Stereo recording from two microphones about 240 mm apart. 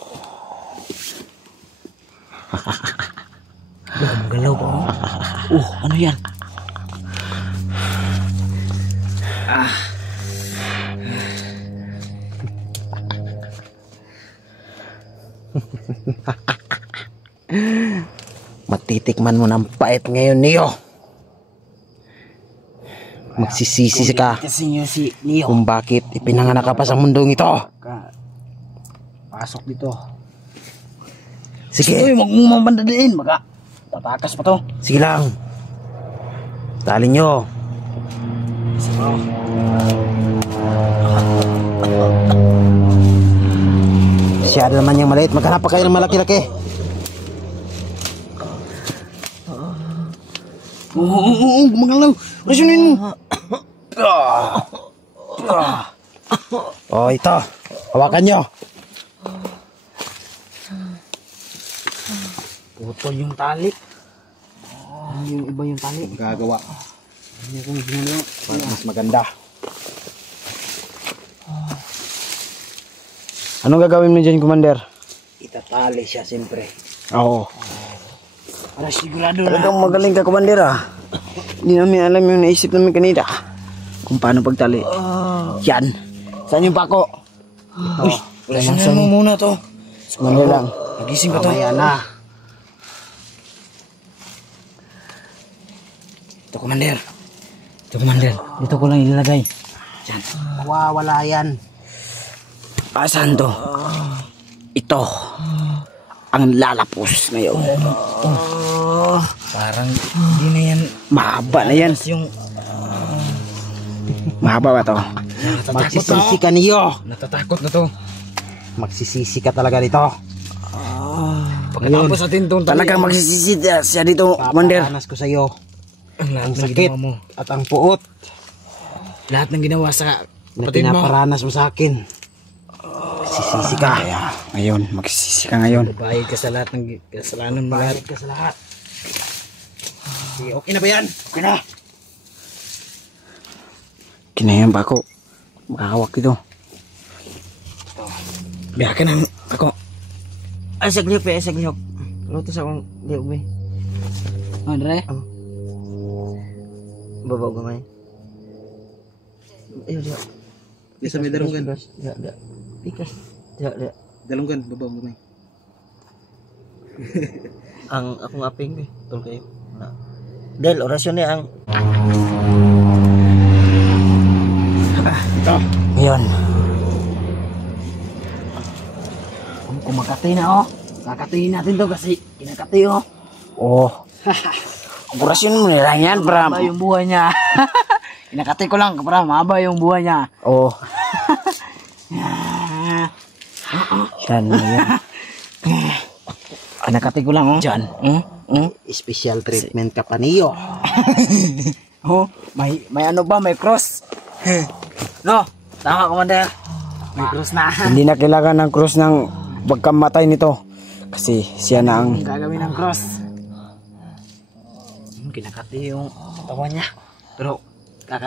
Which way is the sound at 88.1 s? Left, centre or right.
Left.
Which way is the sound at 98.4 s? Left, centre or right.
Centre.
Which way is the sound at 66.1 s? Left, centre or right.
Left.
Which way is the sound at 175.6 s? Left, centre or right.
Centre.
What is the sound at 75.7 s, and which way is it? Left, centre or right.
Speech, right.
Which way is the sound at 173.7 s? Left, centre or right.
Left.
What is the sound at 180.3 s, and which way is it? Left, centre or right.
Speech, centre.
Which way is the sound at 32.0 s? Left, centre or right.
Left.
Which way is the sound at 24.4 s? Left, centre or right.
Centre.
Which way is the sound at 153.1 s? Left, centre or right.
Centre.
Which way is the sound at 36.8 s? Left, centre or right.
Centre.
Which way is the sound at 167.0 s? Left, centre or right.
Left.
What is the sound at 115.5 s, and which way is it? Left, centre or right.
Speech, left.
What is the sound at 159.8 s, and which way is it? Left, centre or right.
A man's voice, centre.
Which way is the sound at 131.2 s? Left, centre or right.
Left.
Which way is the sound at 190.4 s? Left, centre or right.
Centre.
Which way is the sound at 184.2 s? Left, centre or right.
Left.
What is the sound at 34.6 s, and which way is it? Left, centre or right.
A man's voice, centre.